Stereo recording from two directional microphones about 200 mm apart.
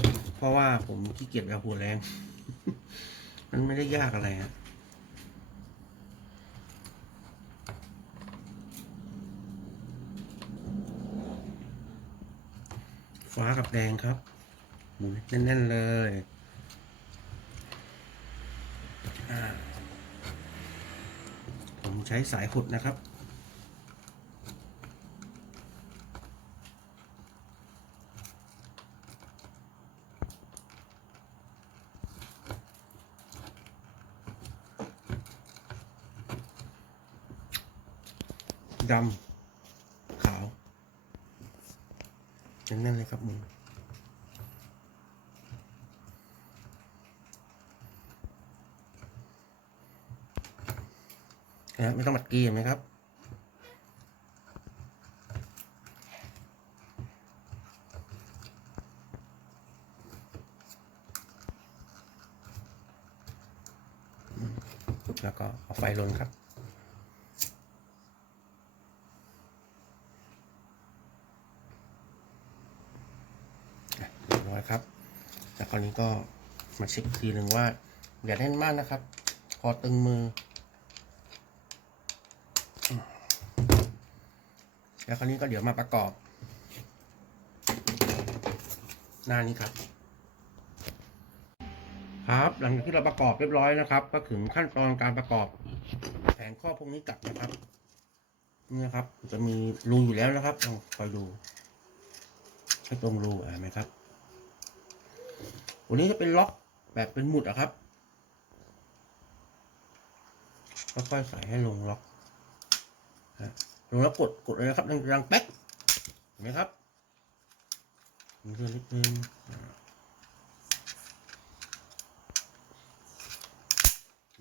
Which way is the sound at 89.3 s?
45° left (ahead or behind).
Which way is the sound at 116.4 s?
55° left (ahead or behind).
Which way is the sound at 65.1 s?
50° left (ahead or behind).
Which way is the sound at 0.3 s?
55° left (ahead or behind).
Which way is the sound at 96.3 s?
50° left (ahead or behind).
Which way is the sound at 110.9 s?
55° left (ahead or behind).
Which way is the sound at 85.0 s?
45° left (ahead or behind).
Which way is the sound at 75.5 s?
45° left (ahead or behind).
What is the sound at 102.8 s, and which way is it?
Speech, 55° left (ahead or behind).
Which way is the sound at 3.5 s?
55° left (ahead or behind).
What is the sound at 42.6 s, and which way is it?
Speech, 45° left (ahead or behind).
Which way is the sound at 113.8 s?
55° left (ahead or behind).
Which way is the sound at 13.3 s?
55° left (ahead or behind).